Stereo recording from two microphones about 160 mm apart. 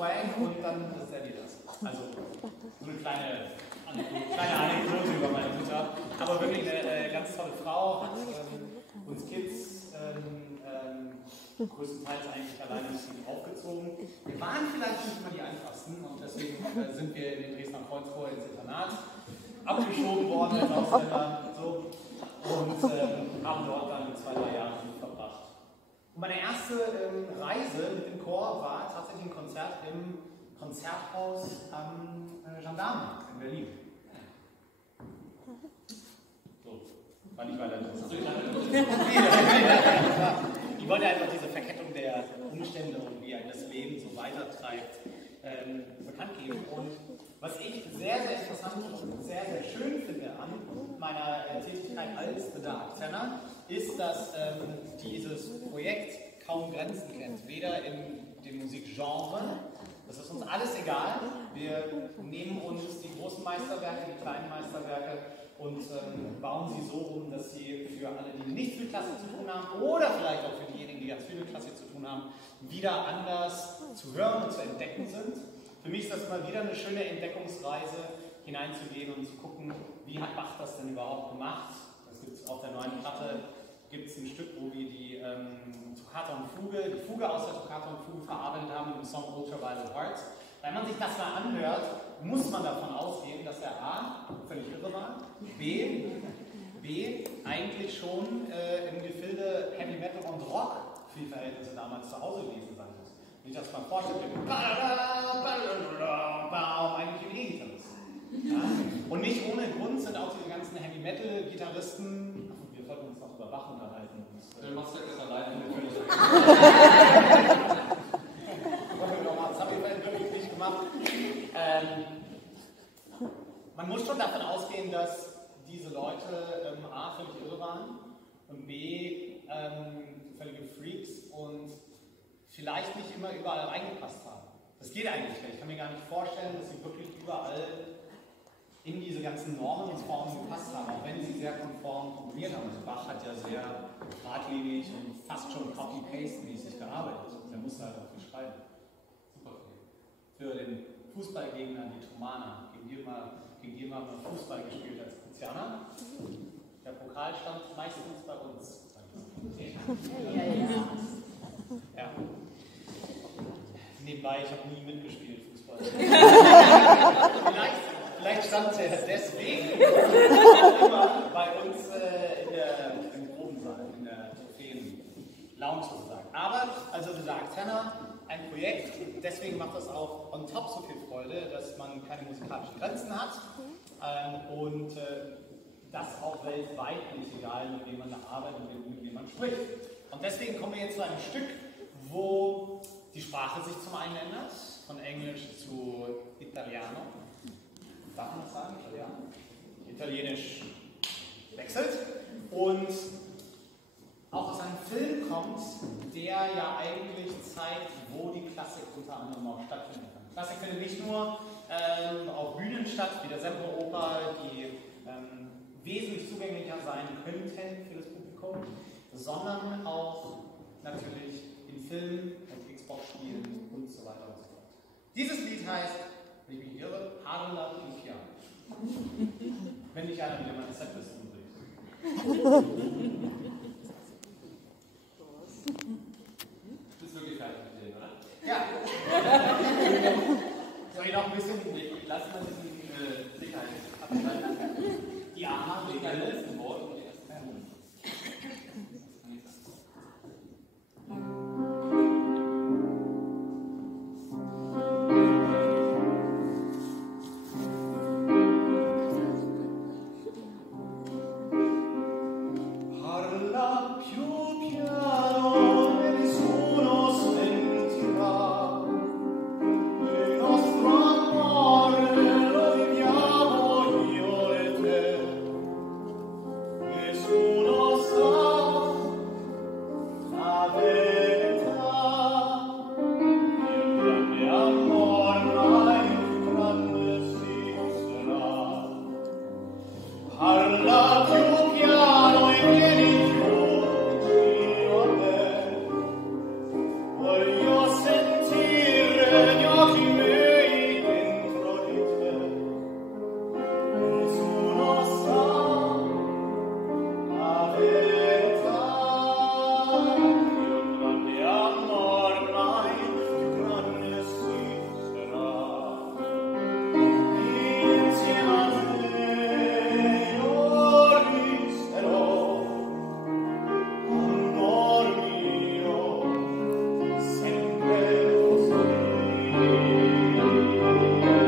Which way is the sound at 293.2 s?
20° right (ahead or behind).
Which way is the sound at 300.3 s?
Centre (ahead or behind).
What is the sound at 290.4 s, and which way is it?
Music, 20° left (ahead or behind).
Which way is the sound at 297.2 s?
20° left (ahead or behind).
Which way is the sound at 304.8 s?
20° right (ahead or behind).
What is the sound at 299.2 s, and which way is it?
Music, 15° left (ahead or behind).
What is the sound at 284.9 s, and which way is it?
Music, 15° left (ahead or behind).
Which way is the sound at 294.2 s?
20° left (ahead or behind).